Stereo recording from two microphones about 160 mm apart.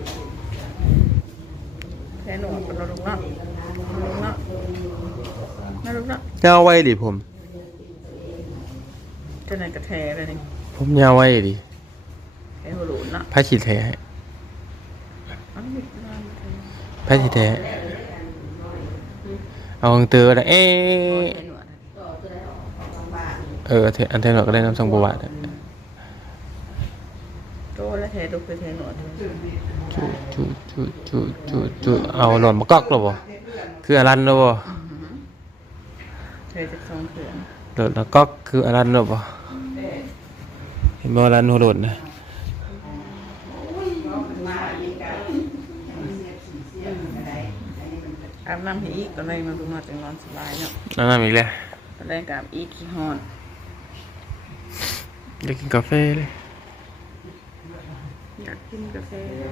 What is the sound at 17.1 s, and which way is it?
A man's voice, 25° right (ahead or behind).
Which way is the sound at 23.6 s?
25° right (ahead or behind).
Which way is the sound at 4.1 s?
15° right (ahead or behind).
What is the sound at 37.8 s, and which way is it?
A man's voice, 15° right (ahead or behind).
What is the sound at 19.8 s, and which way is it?
Speech, 25° right (ahead or behind).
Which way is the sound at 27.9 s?
15° right (ahead or behind).